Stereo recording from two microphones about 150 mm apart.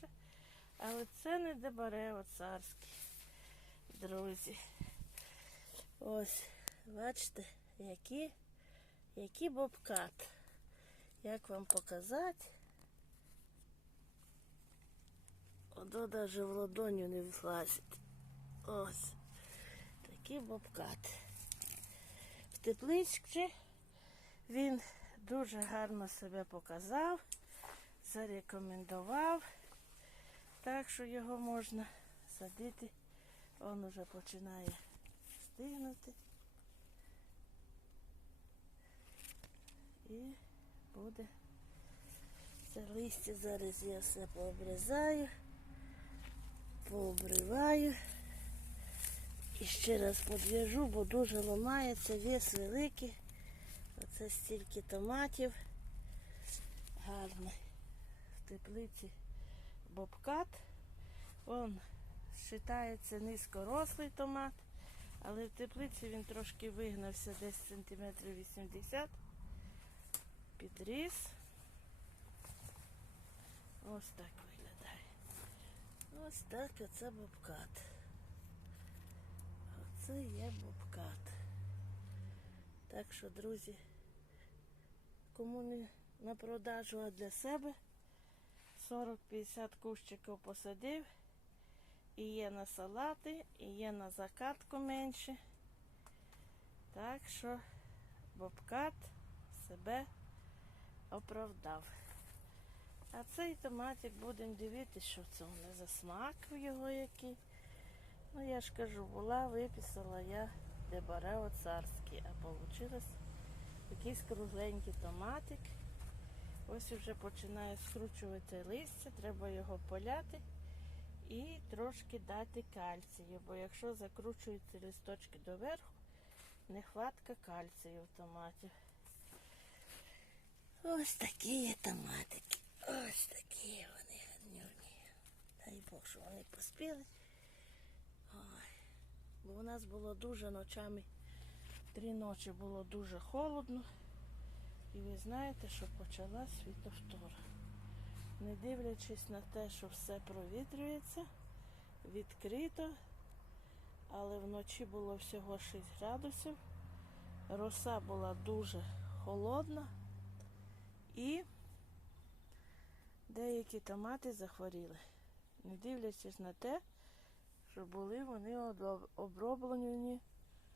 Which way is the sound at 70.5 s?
5° right (ahead or behind).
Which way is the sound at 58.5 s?
15° right (ahead or behind).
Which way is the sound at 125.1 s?
5° right (ahead or behind).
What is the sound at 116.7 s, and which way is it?
Speech, 10° right (ahead or behind).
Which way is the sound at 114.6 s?
5° right (ahead or behind).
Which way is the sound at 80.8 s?
15° right (ahead or behind).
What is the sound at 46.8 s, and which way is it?
Speech, 20° right (ahead or behind).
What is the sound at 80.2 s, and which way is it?
Speech, 5° right (ahead or behind).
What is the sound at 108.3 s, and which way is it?
Speech, centre (ahead or behind).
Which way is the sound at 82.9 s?
5° right (ahead or behind).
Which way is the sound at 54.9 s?
5° right (ahead or behind).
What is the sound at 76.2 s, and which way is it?
Speech, 15° right (ahead or behind).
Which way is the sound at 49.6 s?
Centre (ahead or behind).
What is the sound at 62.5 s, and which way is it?
Speech, 15° right (ahead or behind).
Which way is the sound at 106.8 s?
Centre (ahead or behind).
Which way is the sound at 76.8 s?
5° right (ahead or behind).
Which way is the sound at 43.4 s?
15° right (ahead or behind).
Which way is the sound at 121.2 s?
5° right (ahead or behind).